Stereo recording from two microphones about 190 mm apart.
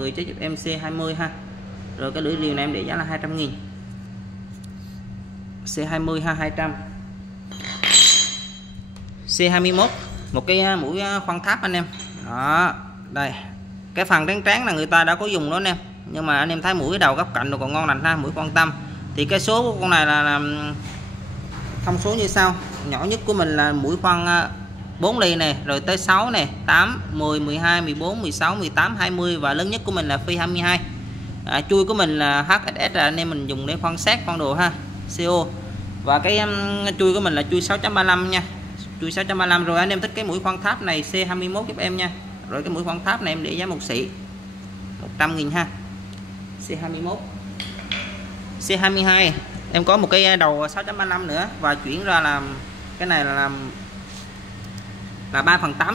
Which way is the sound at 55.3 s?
10° right (ahead or behind).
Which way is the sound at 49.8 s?
60° left (ahead or behind).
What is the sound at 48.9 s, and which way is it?
A man's voice, 25° left (ahead or behind).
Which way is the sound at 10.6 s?
5° left (ahead or behind).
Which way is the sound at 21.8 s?
15° right (ahead or behind).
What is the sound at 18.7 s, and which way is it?
A man's voice, centre (ahead or behind).